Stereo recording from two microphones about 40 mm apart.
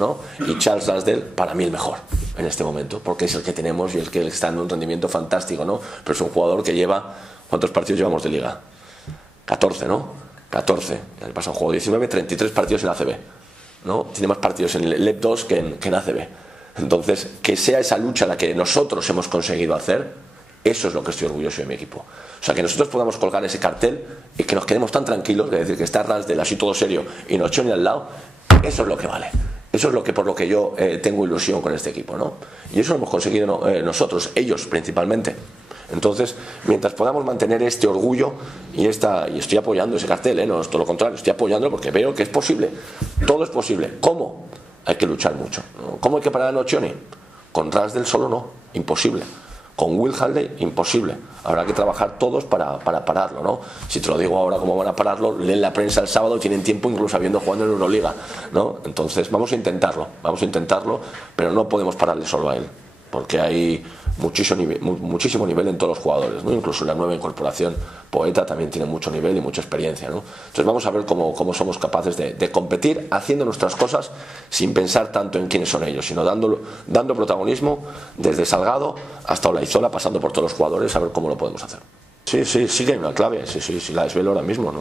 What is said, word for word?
¿no? Y Charles Drysdale, para mí el mejor en este momento, porque es el que tenemos y el que está en un rendimiento fantástico, ¿no? Pero es un jugador que lleva, ¿cuántos partidos llevamos de liga? catorce, ¿no? catorce. El año pasado jugó diecinueve, treinta y tres partidos en A C B, ¿no? Tiene más partidos en el E P dos que en, que en A C B. Entonces, que sea esa lucha la que nosotros hemos conseguido hacer, eso es lo que estoy orgulloso de mi equipo. O sea, que nosotros podamos colgar ese cartel y que nos quedemos tan tranquilos, de decir que está Drysdale así todo serio y Nocioni al lado, eso es lo que vale. Eso es lo que por lo que yo eh, tengo ilusión con este equipo, ¿no? Y eso lo hemos conseguido no, eh, nosotros, ellos principalmente. Entonces, mientras podamos mantener este orgullo y esta, y estoy apoyando ese cartel, ¿eh? No es todo lo contrario, estoy apoyándolo porque veo que es posible, todo es posible. ¿Cómo? Hay que luchar mucho, ¿no? ¿Cómo hay que parar a Nocioni? Con Drysdale solo no, imposible. Con Will Haldane, imposible. Habrá que trabajar todos para, para pararlo, ¿no? Si te lo digo ahora cómo van a pararlo, leen la prensa el sábado y tienen tiempo incluso habiendo jugado en Euroliga, ¿no? Entonces vamos a intentarlo, vamos a intentarlo, pero no podemos pararle solo a él, porque hay muchísimo nivel, muchísimo nivel en todos los jugadores, ¿no? Incluso la nueva incorporación, Poeta, también tiene mucho nivel y mucha experiencia, ¿no? Entonces vamos a ver cómo, cómo somos capaces de, de competir haciendo nuestras cosas sin pensar tanto en quiénes son ellos, sino dando, dando protagonismo desde Salgado hasta Olaizola, pasando por todos los jugadores, a ver cómo lo podemos hacer. Sí, sí, sí que hay una clave, sí, sí, sí la desvelo ahora mismo, ¿no?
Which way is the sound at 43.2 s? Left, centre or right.
Centre.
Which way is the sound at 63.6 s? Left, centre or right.
Centre.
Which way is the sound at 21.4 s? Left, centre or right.
Centre.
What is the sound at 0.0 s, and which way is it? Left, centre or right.
Speech, centre.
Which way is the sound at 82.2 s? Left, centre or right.
Centre.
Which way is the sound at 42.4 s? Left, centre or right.
Centre.